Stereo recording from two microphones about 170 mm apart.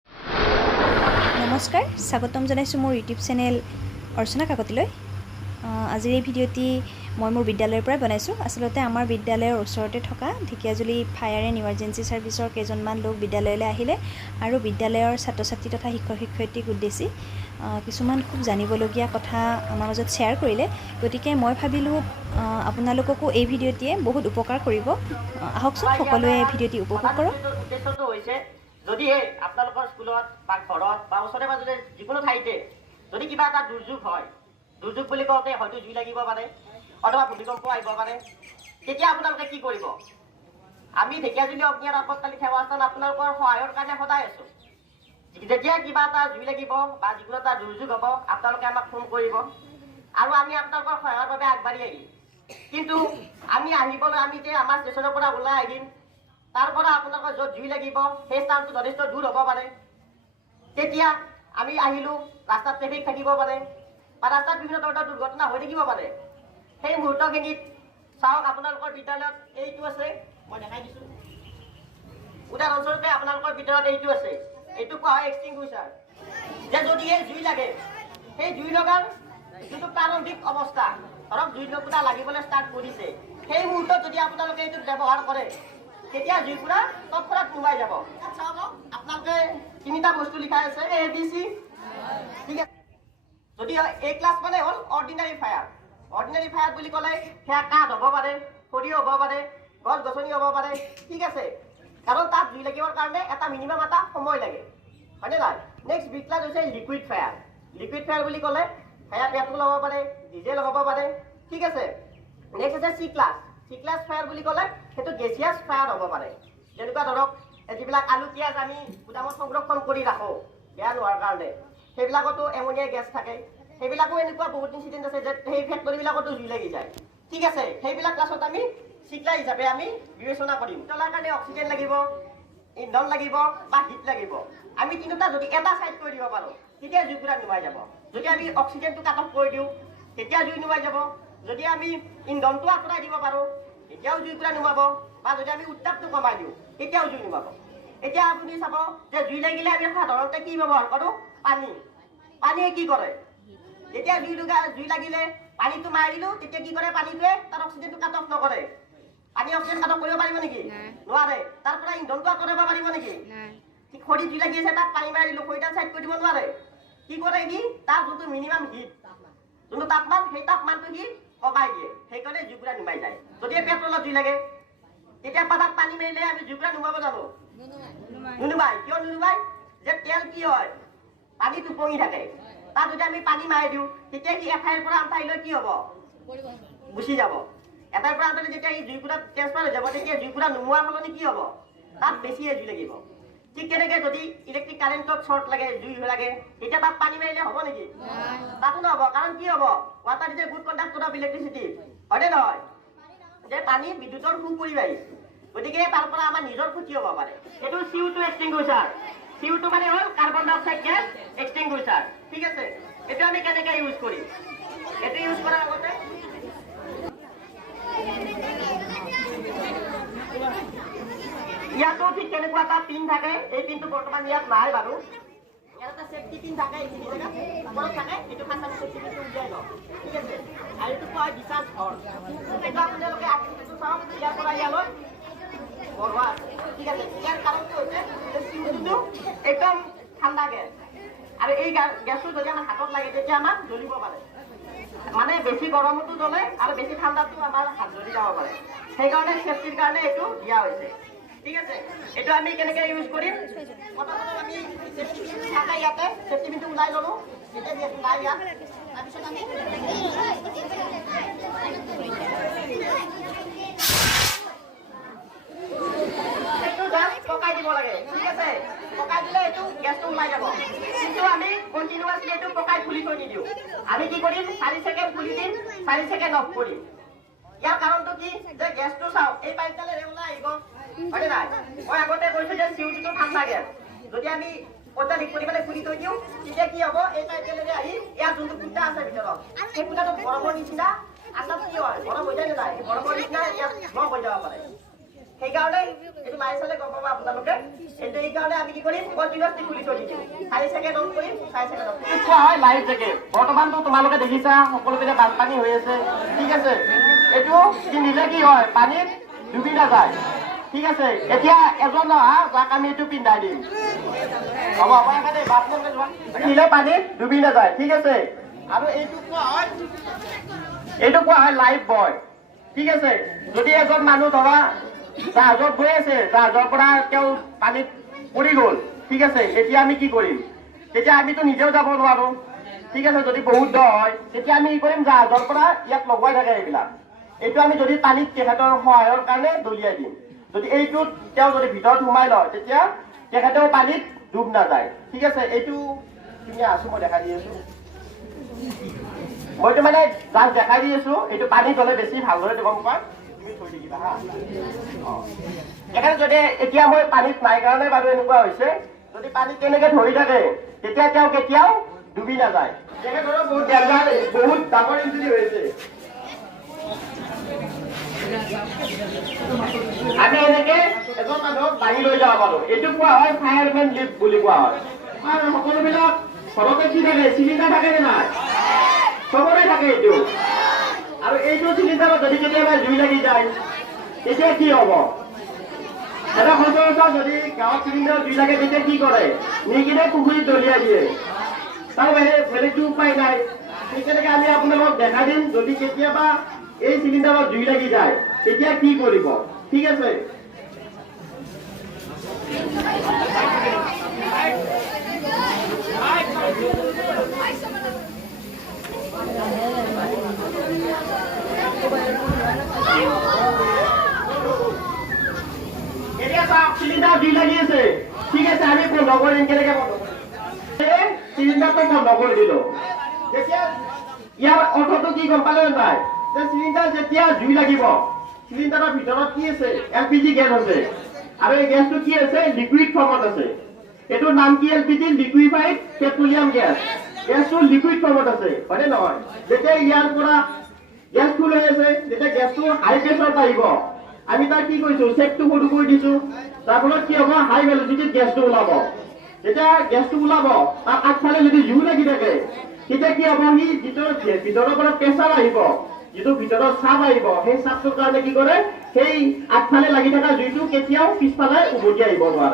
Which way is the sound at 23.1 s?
Centre (ahead or behind).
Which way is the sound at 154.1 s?
20° right (ahead or behind).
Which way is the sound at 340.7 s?
15° right (ahead or behind).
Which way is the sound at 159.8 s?
25° right (ahead or behind).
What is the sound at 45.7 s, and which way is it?
Speech, 30° right (ahead or behind).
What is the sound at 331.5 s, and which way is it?
Speech, 25° right (ahead or behind).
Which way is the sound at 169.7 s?
20° right (ahead or behind).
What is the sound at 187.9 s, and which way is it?
A woman's voice, 20° right (ahead or behind).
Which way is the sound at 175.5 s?
20° right (ahead or behind).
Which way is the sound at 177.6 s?
55° right (ahead or behind).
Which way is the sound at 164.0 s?
25° right (ahead or behind).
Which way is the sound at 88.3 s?
Centre (ahead or behind).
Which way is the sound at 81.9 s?
30° right (ahead or behind).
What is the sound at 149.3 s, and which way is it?
A woman's voice, 35° right (ahead or behind).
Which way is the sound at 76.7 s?
35° right (ahead or behind).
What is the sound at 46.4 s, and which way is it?
A woman's voice, 30° right (ahead or behind).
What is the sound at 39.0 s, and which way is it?
Speech, 35° right (ahead or behind).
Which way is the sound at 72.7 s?
35° right (ahead or behind).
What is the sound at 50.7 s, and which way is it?
A woman's voice, 30° right (ahead or behind).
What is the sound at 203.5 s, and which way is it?
A woman's voice, 25° right (ahead or behind).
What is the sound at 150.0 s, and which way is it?
A woman's voice, 25° right (ahead or behind).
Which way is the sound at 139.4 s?
40° right (ahead or behind).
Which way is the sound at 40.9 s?
30° right (ahead or behind).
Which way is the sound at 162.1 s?
20° right (ahead or behind).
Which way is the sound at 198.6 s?
20° right (ahead or behind).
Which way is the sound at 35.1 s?
35° right (ahead or behind).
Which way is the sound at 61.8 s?
30° right (ahead or behind).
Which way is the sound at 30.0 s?
50° right (ahead or behind).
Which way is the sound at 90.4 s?
30° right (ahead or behind).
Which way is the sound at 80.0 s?
35° right (ahead or behind).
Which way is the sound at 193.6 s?
20° right (ahead or behind).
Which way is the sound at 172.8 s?
25° right (ahead or behind).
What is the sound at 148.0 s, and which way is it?
A woman's voice, 20° right (ahead or behind).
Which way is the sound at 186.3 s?
55° right (ahead or behind).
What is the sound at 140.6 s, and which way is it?
A woman's voice, 30° right (ahead or behind).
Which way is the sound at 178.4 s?
25° right (ahead or behind).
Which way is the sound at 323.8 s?
30° right (ahead or behind).